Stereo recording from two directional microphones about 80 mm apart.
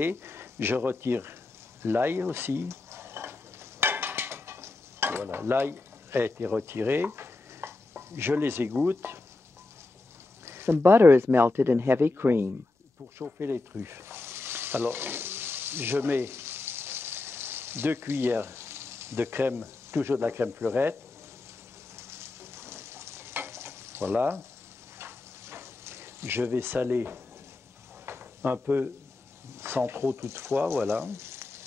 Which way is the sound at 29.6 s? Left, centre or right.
Right.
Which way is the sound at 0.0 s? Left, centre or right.
Right.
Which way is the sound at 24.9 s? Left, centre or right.
Right.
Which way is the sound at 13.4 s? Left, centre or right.
Right.